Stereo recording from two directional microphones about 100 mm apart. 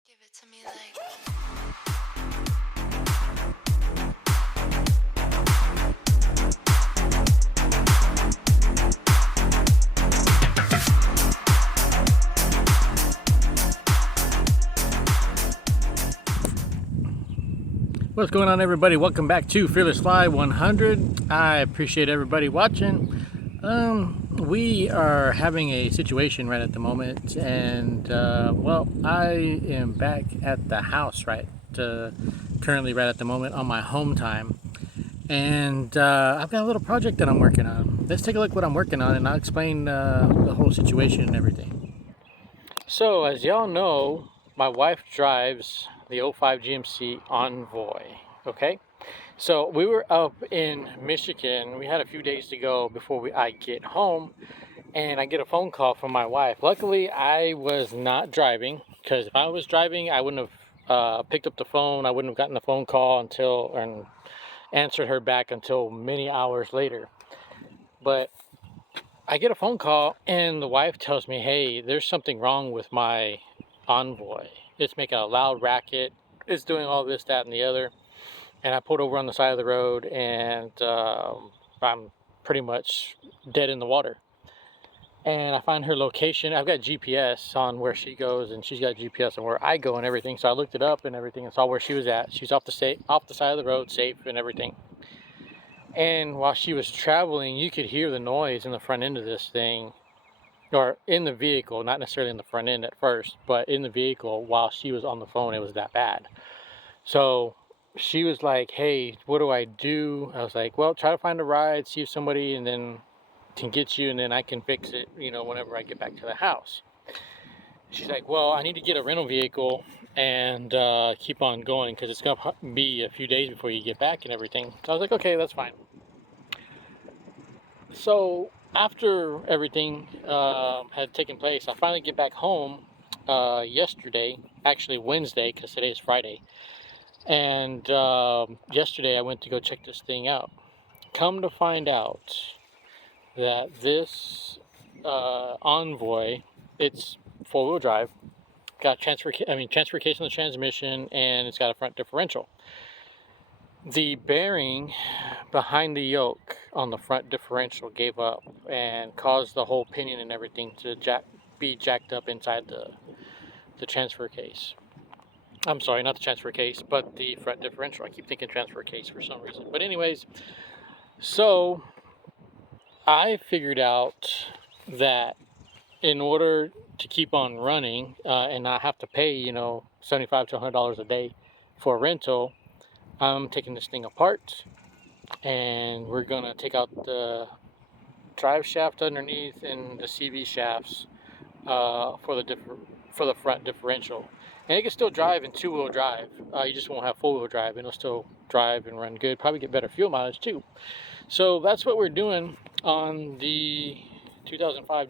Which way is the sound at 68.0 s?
60° right (ahead or behind).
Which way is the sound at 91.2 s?
45° right (ahead or behind).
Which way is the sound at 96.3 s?
35° right (ahead or behind).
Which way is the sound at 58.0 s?
70° right (ahead or behind).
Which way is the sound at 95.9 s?
25° right (ahead or behind).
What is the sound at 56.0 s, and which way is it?
Speech, 20° right (ahead or behind).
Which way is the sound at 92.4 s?
60° right (ahead or behind).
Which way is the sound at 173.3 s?
80° right.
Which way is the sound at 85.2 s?
60° right (ahead or behind).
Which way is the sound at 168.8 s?
40° right (ahead or behind).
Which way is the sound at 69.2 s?
40° right (ahead or behind).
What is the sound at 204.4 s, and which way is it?
Speech, 65° right (ahead or behind).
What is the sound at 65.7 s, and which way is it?
Speech, 40° right (ahead or behind).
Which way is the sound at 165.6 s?
55° right (ahead or behind).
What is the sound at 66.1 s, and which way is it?
Speech, 60° right (ahead or behind).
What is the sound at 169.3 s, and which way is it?
Speech, 55° right (ahead or behind).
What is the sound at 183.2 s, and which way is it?
Speech, 45° right (ahead or behind).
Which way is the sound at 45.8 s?
45° right (ahead or behind).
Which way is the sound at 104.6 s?
65° right (ahead or behind).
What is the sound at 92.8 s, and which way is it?
Speech, 45° right (ahead or behind).